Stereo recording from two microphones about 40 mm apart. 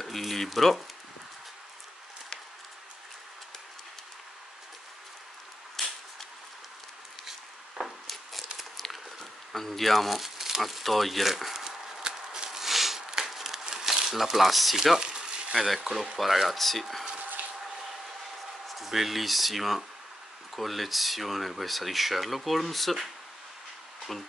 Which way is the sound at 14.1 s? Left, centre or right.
Centre.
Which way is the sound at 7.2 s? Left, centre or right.
Centre.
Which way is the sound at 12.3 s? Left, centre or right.
Centre.